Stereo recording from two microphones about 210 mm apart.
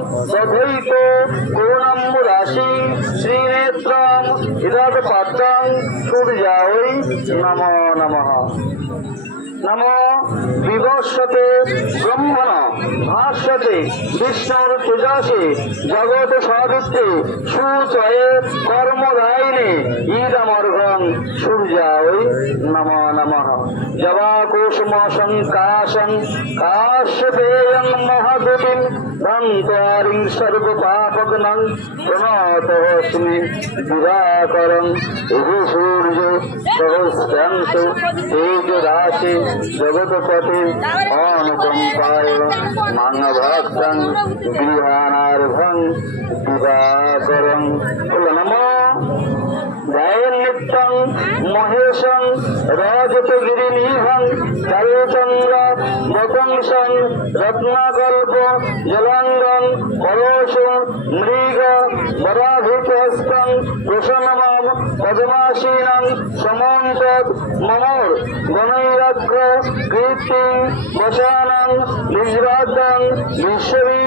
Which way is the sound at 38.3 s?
50° left (ahead or behind).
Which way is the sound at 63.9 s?
45° left (ahead or behind).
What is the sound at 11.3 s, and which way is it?
A man's voice, 50° left (ahead or behind).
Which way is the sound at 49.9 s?
45° left (ahead or behind).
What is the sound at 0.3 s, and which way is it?
A man's voice, 40° left (ahead or behind).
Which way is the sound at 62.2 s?
45° left (ahead or behind).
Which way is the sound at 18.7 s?
45° left (ahead or behind).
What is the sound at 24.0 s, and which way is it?
Speech, 45° left (ahead or behind).